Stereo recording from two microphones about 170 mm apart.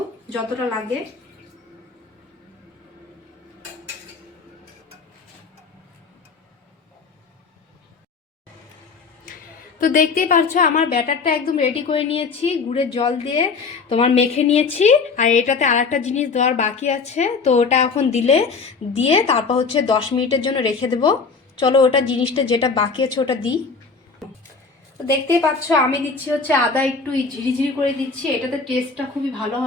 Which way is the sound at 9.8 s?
55° left (ahead or behind).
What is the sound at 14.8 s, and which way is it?
A woman's voice, 45° left (ahead or behind).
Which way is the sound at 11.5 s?
35° left (ahead or behind).